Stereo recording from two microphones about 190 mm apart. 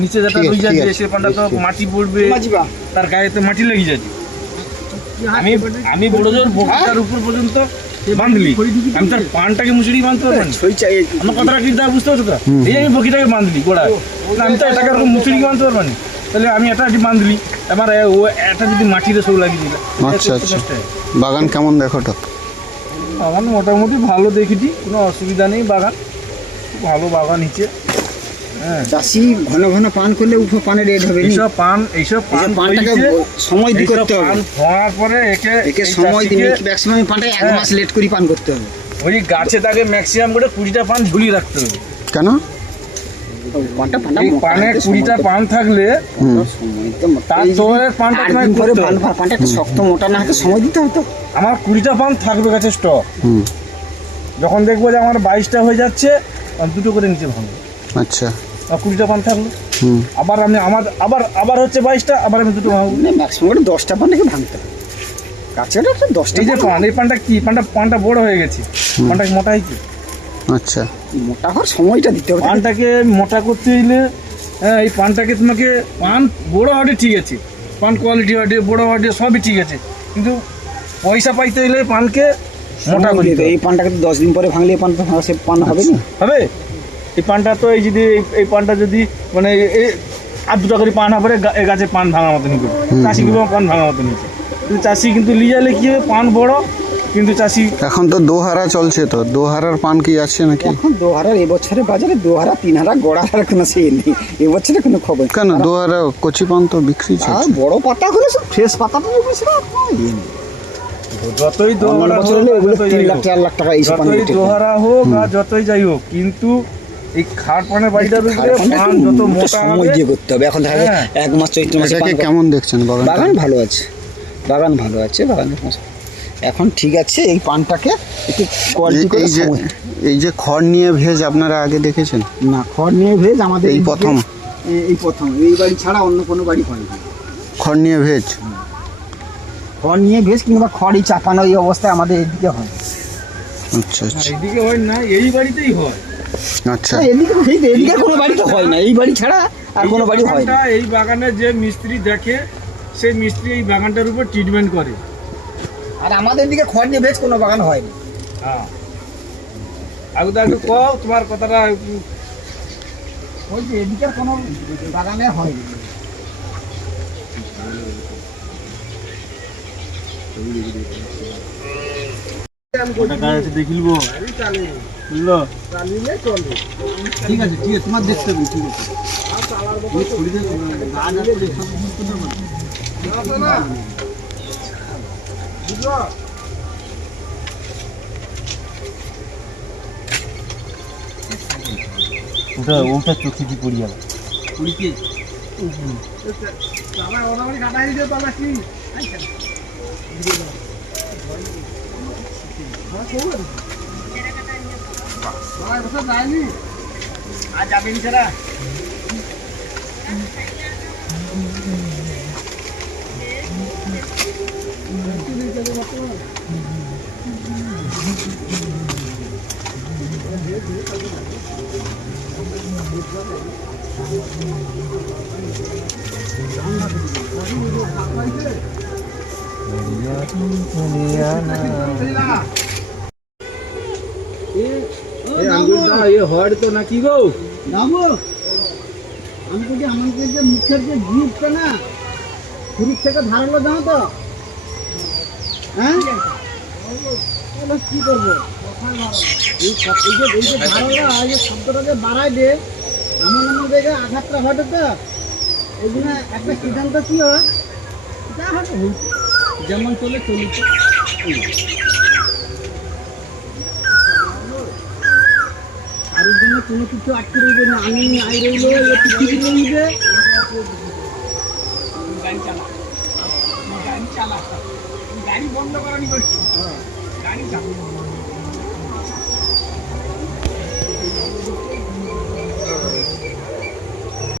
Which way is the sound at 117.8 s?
30° left (ahead or behind).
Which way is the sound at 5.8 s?
50° left (ahead or behind).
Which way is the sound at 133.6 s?
10° left (ahead or behind).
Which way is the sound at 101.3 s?
50° left (ahead or behind).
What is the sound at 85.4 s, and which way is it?
Speech, 15° left (ahead or behind).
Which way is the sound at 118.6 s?
40° left (ahead or behind).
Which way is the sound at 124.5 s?
70° left (ahead or behind).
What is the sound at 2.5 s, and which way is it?
Speech, 60° left (ahead or behind).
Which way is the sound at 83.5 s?
55° left (ahead or behind).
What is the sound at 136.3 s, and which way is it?
Speech, 20° right (ahead or behind).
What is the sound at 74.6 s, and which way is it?
Speech, 25° left (ahead or behind).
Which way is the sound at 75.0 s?
40° left (ahead or behind).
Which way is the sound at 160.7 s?
55° left (ahead or behind).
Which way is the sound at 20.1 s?
10° left (ahead or behind).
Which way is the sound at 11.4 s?
60° left (ahead or behind).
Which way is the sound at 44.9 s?
45° left (ahead or behind).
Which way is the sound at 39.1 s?
50° left (ahead or behind).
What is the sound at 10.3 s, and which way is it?
Speech, 70° left (ahead or behind).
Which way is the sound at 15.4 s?
55° left (ahead or behind).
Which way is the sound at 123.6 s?
90° left.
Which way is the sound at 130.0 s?
15° left (ahead or behind).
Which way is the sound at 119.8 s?
70° left (ahead or behind).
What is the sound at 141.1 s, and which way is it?
Speech, 10° right (ahead or behind).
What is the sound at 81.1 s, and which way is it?
Speech, 60° left (ahead or behind).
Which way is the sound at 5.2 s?
65° left (ahead or behind).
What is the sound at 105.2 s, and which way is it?
A man's voice, 15° left (ahead or behind).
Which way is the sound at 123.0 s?
70° left (ahead or behind).